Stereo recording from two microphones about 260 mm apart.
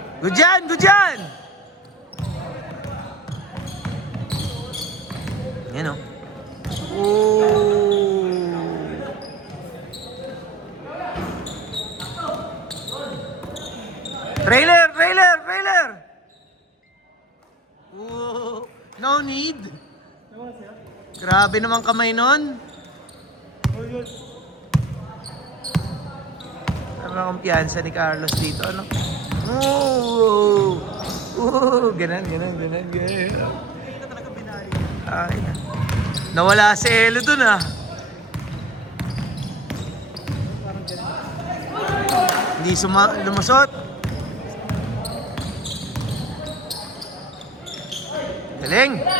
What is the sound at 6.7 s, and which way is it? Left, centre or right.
Basketball bounce, centre.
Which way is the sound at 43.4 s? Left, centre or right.
Centre.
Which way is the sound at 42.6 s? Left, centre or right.
Centre.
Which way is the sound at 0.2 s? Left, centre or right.
Centre.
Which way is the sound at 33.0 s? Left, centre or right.
Right.